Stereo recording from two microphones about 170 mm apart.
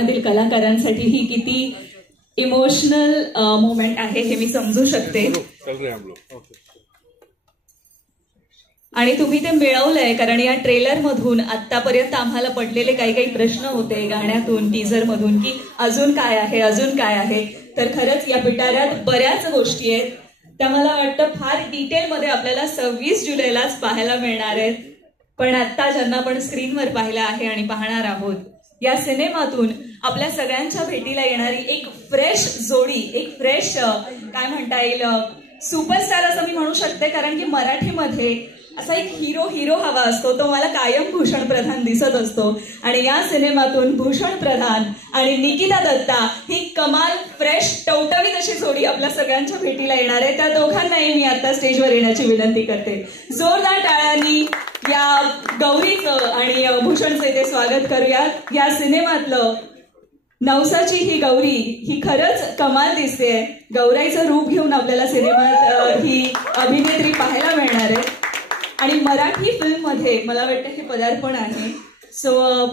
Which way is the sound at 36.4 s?
15° left (ahead or behind).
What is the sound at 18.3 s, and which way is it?
A woman's voice, 15° left (ahead or behind).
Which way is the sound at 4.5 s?
10° right (ahead or behind).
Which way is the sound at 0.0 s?
30° left (ahead or behind).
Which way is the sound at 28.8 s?
10° right (ahead or behind).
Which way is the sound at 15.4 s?
15° right (ahead or behind).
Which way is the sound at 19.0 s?
Centre (ahead or behind).